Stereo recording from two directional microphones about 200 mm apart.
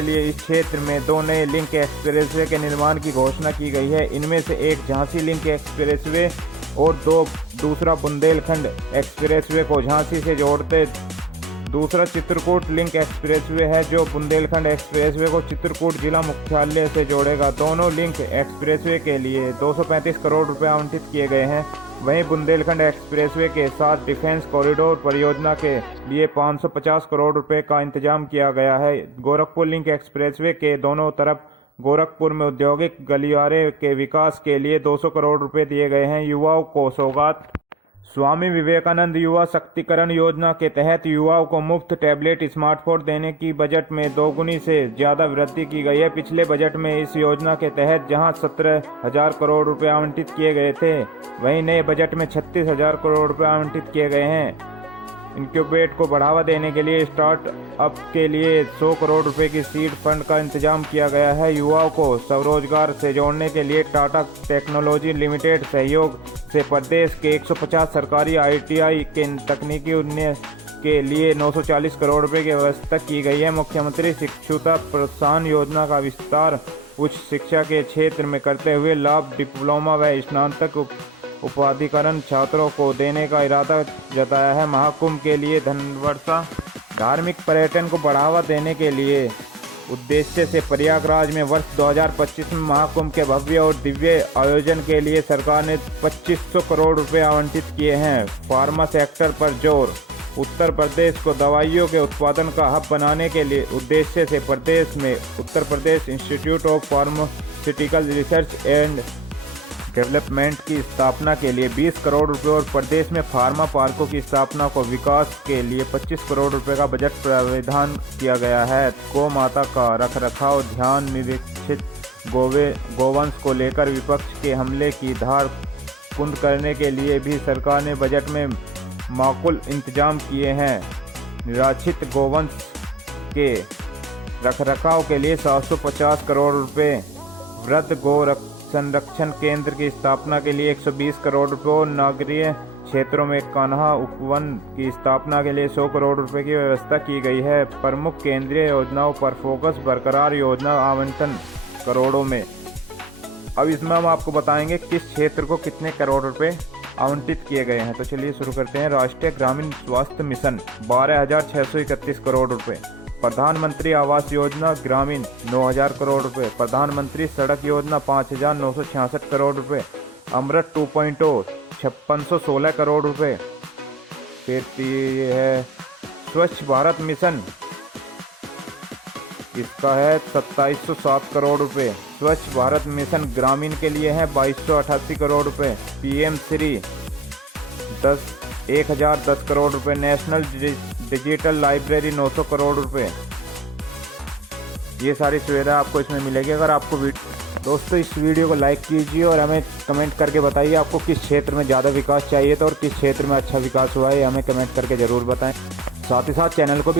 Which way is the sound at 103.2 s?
60° right (ahead or behind).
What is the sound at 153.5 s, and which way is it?
Speech, 15° right (ahead or behind).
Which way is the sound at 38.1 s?
20° right (ahead or behind).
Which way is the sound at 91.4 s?
35° right (ahead or behind).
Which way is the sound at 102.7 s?
30° right (ahead or behind).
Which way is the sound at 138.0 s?
20° right (ahead or behind).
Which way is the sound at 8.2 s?
20° right (ahead or behind).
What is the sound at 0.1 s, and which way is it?
Speech, 15° right (ahead or behind).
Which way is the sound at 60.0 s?
25° right (ahead or behind).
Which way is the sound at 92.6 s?
30° right (ahead or behind).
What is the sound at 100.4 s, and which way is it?
Speech, 25° right (ahead or behind).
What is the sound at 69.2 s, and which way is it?
Speech, 20° right (ahead or behind).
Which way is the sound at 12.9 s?
20° right (ahead or behind).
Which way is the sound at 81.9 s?
25° right (ahead or behind).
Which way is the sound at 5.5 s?
20° right (ahead or behind).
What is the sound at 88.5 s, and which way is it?
Speech, 55° right (ahead or behind).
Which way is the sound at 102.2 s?
45° right (ahead or behind).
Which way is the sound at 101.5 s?
55° right (ahead or behind).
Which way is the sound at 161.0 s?
15° right (ahead or behind).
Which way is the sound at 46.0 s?
20° right (ahead or behind).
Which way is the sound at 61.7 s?
35° right (ahead or behind).